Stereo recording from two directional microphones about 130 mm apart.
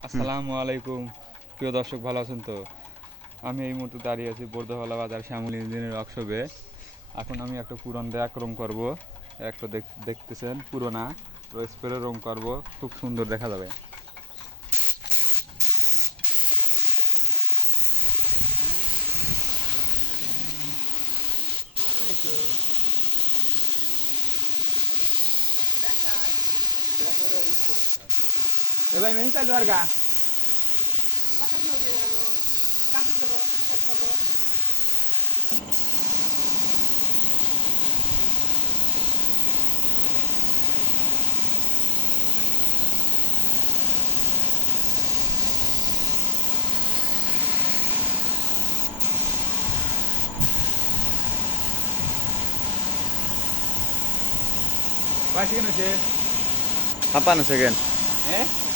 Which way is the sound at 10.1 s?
30° right (ahead or behind).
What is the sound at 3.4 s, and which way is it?
Speech, 15° right (ahead or behind).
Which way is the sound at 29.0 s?
25° right (ahead or behind).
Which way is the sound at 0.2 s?
30° right (ahead or behind).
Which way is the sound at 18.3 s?
10° right (ahead or behind).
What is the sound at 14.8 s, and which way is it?
Spray, 20° right (ahead or behind).